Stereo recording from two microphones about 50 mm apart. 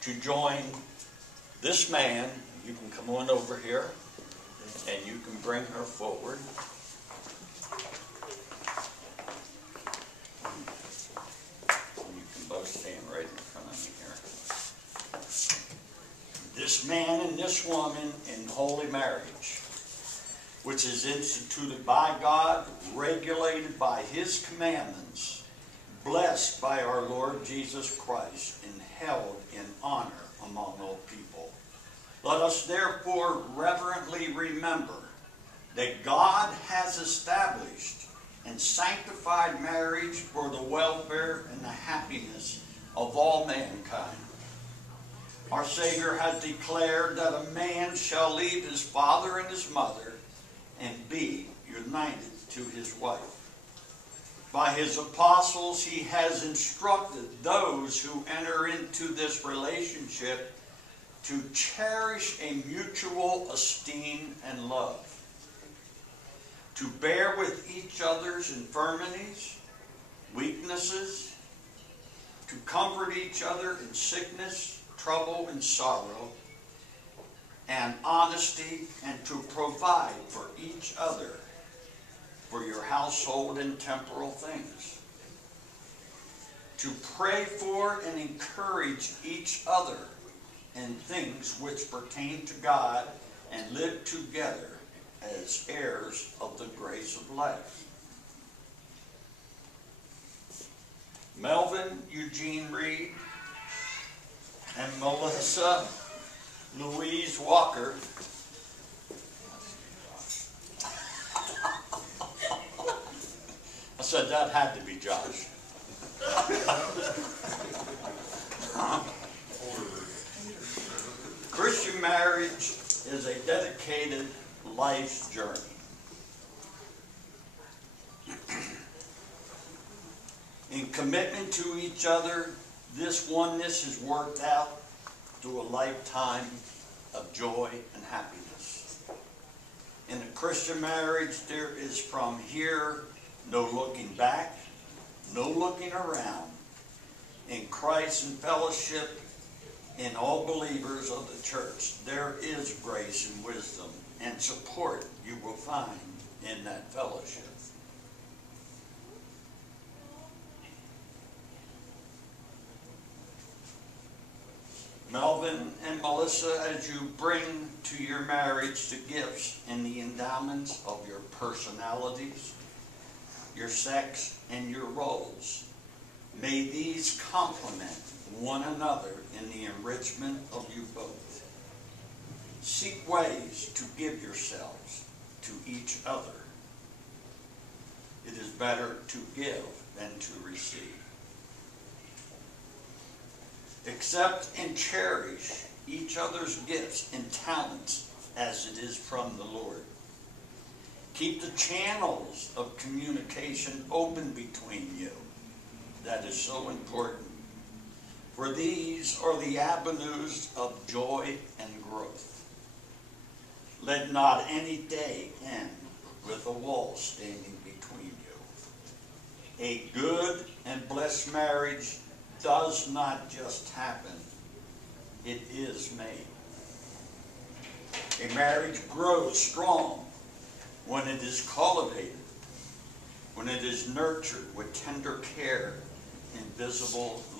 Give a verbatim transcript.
to join this man. You can come on over here and you can bring her forward. You can both stand right in front of me here. This man and this woman in holy marriage, which is instituted by God, regulated by His commandments, blessed by our Lord Jesus Christ, and held in honor among all people. Let us therefore reverently remember that God has established and sanctified marriage for the welfare and the happiness of all mankind. Our Savior has declared that a man shall leave his father and his mother and be united to his wife. By His apostles, He has instructed those who enter into this relationship to cherish a mutual esteem and love, to bear with each other's infirmities, weaknesses, to comfort each other in sickness, trouble, and sorrow, and honesty, and to provide for each other for your household and temporal things, to pray for and encourage each other in things which pertain to God, and live together as heirs of the grace of life. Melvin Eugene Reed and Melissa Louise Walker I said that had to be Josh. Christian marriage is a dedicated life's journey. In commitment to each other, this oneness is worked out through a lifetime of joy and happiness. In a Christian marriage, there is from here no looking back, no looking around. In Christ and fellowship in all believers of the church, there is grace and wisdom and support you will find in that fellowship. Melvin and Melissa, as you bring to your marriage the gifts and the endowments of your personalities, your sex, and your roles, may these complement one another in the enrichment of you both. Seek ways to give yourselves to each other. It is better to give than to receive. Accept and cherish each other's gifts and talents as it is from the Lord. Keep the channels of communication open between you. That is so important. For these are the avenues of joy and growth. Let not any day end with a wall standing between you. A good and blessed marriage does not just happen, it is made. A marriage grows strong when it is cultivated, when it is nurtured with tender care and visible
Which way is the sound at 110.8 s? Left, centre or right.
Centre.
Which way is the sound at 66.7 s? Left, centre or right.
Centre.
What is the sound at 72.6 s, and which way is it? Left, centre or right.
Speech, centre.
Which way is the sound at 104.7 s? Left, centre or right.
Centre.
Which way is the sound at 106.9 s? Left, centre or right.
Centre.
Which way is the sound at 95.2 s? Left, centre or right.
Centre.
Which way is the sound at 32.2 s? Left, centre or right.
Centre.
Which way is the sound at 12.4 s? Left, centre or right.
Centre.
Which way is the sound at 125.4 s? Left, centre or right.
Right.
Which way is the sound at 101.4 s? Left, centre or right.
Centre.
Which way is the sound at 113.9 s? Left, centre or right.
Centre.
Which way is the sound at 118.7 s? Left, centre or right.
Centre.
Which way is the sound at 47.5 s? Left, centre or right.
Centre.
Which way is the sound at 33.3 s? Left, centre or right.
Centre.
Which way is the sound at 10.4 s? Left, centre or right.
Centre.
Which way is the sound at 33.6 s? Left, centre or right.
Centre.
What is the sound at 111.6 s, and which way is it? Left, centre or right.
Goat, centre.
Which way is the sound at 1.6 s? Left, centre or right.
Centre.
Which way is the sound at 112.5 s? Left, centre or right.
Centre.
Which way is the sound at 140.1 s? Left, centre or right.
Centre.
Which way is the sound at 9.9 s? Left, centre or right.
Centre.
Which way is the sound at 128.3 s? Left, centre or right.
Centre.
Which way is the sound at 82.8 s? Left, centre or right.
Centre.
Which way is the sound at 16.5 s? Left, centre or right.
Centre.